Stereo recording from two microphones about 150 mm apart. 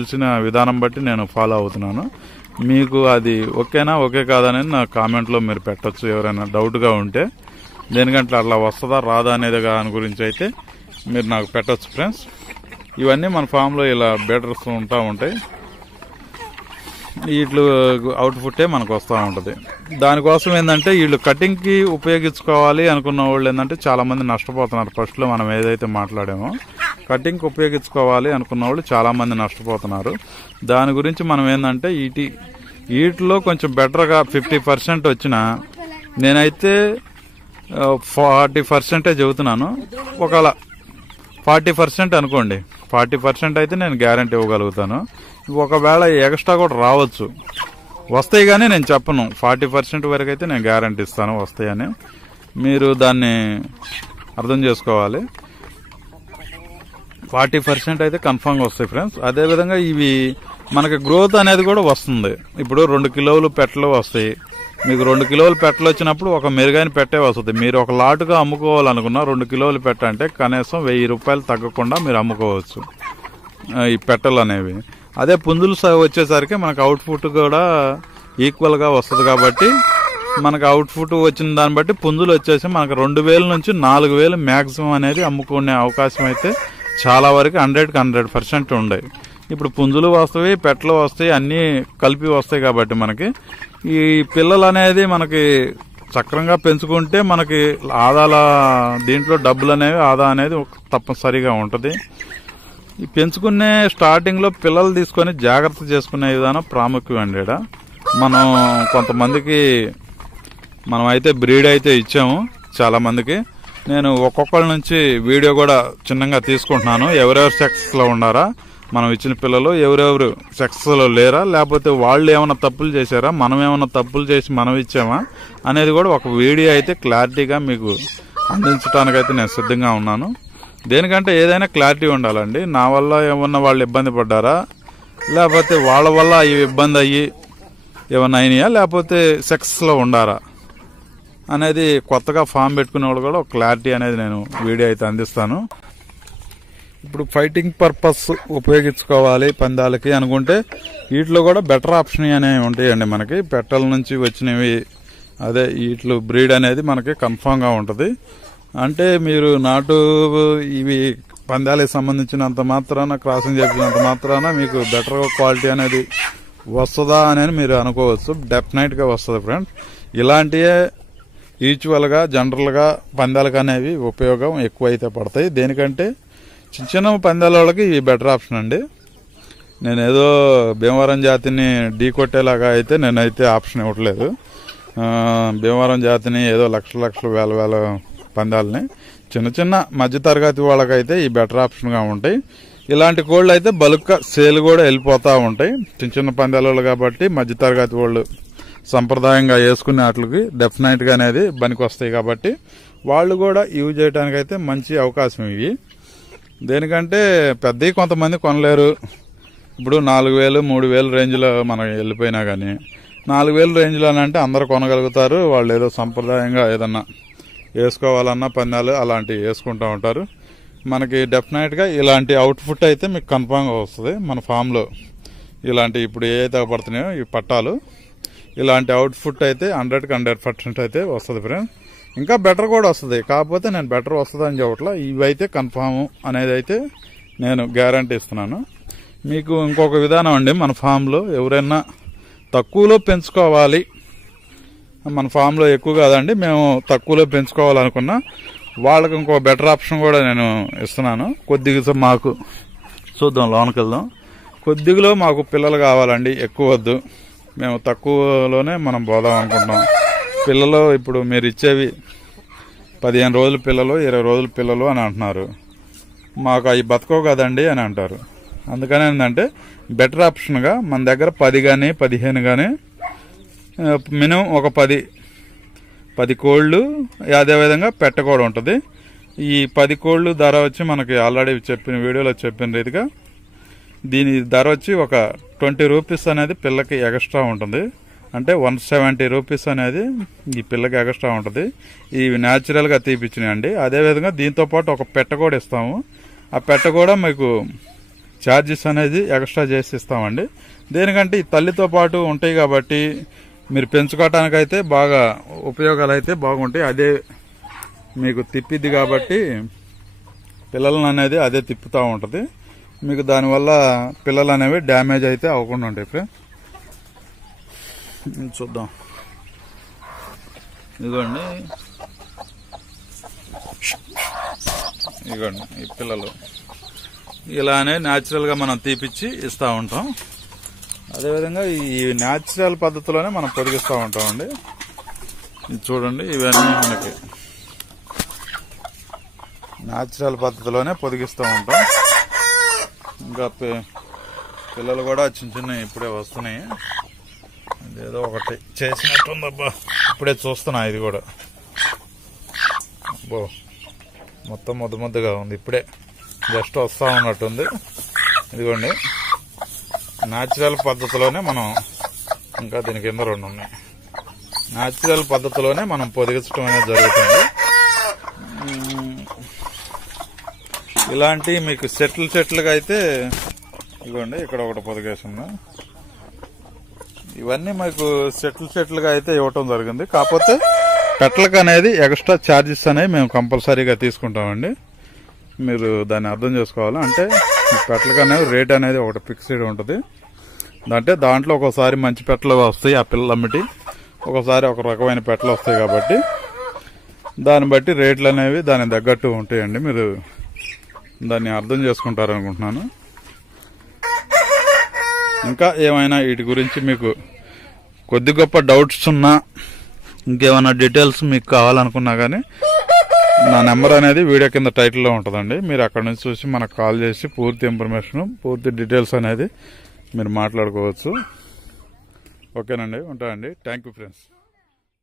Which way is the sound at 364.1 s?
40° left (ahead or behind).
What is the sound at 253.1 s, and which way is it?
A man's voice, 10° left (ahead or behind).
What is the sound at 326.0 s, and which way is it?
A man's voice, 5° left (ahead or behind).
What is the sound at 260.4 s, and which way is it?
A man's voice, 5° left (ahead or behind).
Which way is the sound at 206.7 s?
5° right (ahead or behind).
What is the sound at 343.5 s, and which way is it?
Speech, centre (ahead or behind).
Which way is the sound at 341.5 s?
15° left (ahead or behind).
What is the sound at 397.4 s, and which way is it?
Speech, centre (ahead or behind).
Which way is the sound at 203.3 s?
15° right (ahead or behind).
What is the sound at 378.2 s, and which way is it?
Speech, 20° left (ahead or behind).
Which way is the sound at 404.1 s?
45° right (ahead or behind).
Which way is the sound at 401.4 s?
Centre (ahead or behind).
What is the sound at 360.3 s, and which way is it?
Speech, centre (ahead or behind).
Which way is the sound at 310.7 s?
5° left (ahead or behind).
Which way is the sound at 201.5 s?
Centre (ahead or behind).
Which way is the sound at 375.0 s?
10° left (ahead or behind).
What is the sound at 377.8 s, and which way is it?
Speech, centre (ahead or behind).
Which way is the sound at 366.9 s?
55° left (ahead or behind).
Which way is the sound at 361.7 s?
30° left (ahead or behind).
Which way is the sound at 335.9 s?
25° left (ahead or behind).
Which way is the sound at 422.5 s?
5° right (ahead or behind).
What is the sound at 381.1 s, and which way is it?
Speech, centre (ahead or behind).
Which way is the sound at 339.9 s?
Centre (ahead or behind).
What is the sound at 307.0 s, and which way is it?
Speech, 10° left (ahead or behind).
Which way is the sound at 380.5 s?
60° left (ahead or behind).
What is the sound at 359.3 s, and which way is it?
Chicken, 25° left (ahead or behind).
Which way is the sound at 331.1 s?
30° left (ahead or behind).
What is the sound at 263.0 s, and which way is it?
A man's voice, centre (ahead or behind).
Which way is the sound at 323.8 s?
Centre (ahead or behind).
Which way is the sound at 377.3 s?
Centre (ahead or behind).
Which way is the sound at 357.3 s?
Centre (ahead or behind).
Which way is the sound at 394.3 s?
5° left (ahead or behind).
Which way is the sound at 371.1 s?
20° left (ahead or behind).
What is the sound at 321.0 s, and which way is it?
A man's voice, 5° right (ahead or behind).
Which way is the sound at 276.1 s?
Centre (ahead or behind).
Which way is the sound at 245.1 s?
Centre (ahead or behind).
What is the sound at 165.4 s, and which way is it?
Speech, 15° right (ahead or behind).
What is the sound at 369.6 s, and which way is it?
Chicken, centre (ahead or behind).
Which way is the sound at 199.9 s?
25° left (ahead or behind).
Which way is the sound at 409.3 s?
20° right (ahead or behind).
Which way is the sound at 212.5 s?
Centre (ahead or behind).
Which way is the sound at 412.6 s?
55° right (ahead or behind).